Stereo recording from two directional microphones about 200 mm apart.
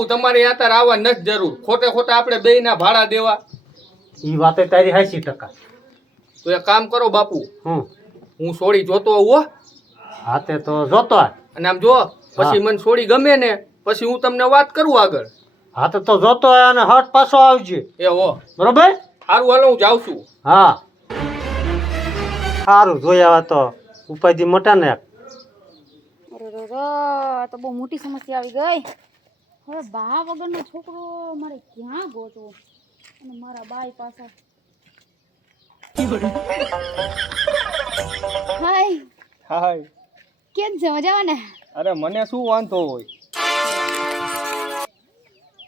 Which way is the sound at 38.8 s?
40° right (ahead or behind).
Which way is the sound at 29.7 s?
40° right (ahead or behind).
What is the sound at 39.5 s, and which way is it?
Speech, 20° right (ahead or behind).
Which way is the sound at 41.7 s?
25° right (ahead or behind).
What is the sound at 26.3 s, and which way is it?
Speech, 5° left (ahead or behind).